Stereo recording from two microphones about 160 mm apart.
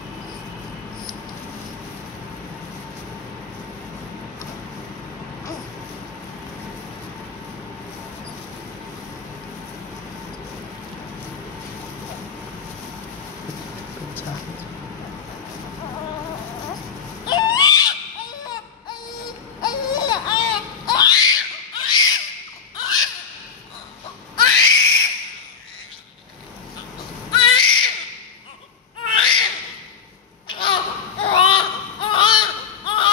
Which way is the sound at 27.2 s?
30° left (ahead or behind).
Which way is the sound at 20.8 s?
25° left (ahead or behind).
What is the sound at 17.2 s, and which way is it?
Owl, 25° left (ahead or behind).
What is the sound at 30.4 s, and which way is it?
Laughter, 30° left (ahead or behind).